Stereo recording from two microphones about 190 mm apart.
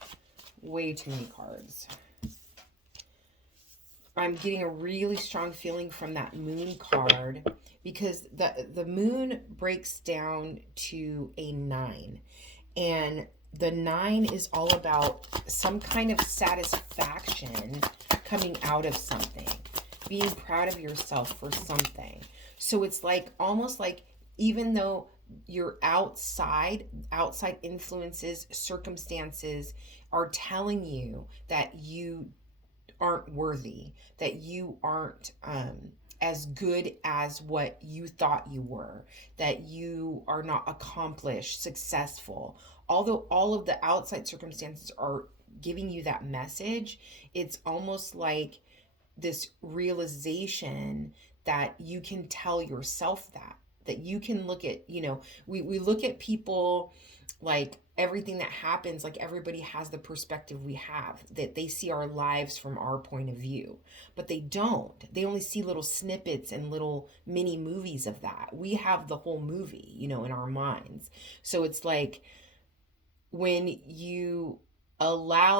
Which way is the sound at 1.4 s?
40° right (ahead or behind).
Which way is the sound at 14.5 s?
30° right (ahead or behind).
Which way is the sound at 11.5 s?
40° right (ahead or behind).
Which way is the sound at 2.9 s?
30° right (ahead or behind).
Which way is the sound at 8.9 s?
40° right (ahead or behind).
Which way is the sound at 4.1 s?
35° right (ahead or behind).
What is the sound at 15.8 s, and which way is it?
Speech, 35° right (ahead or behind).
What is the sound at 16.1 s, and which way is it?
Speech, 25° right (ahead or behind).